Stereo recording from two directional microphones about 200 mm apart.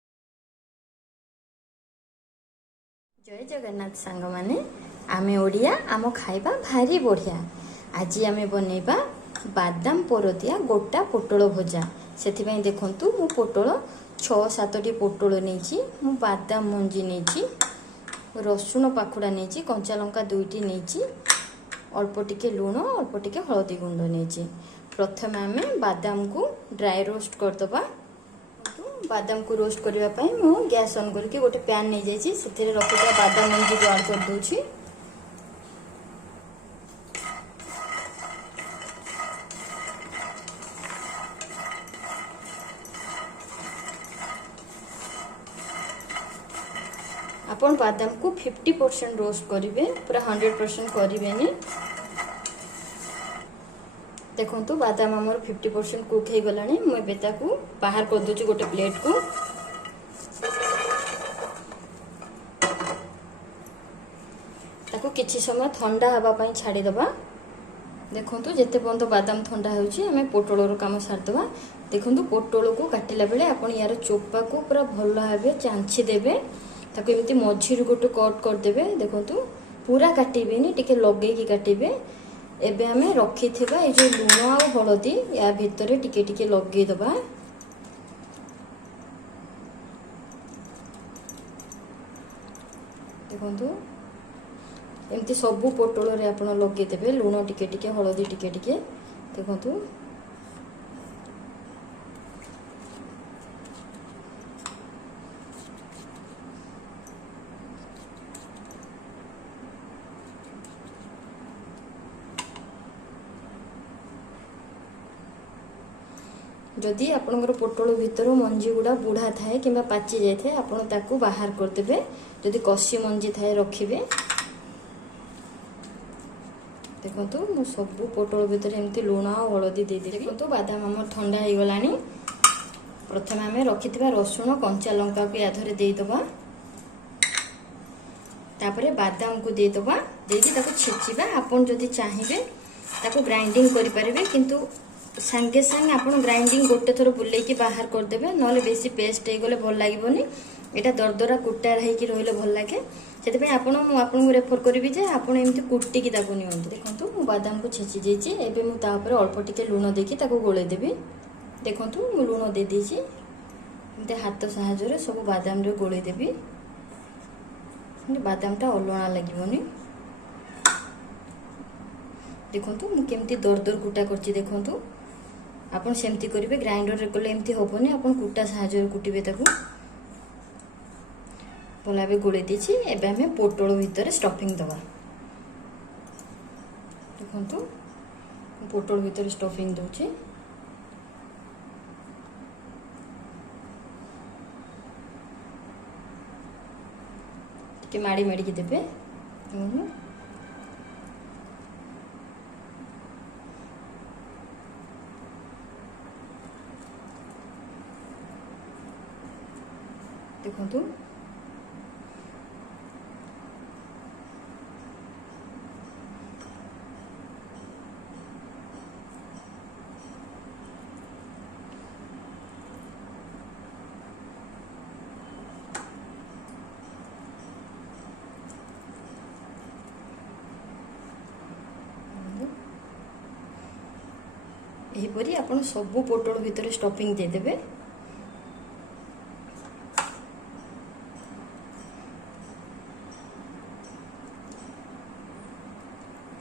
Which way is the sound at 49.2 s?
20° left (ahead or behind).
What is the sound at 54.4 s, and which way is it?
A woman's voice, 15° left (ahead or behind).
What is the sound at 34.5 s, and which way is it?
A woman's voice, 20° left (ahead or behind).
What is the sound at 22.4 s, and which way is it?
A woman's voice, 15° left (ahead or behind).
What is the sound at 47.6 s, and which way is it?
A woman's voice, 15° left (ahead or behind).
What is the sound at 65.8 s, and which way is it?
A woman's voice, 15° left (ahead or behind).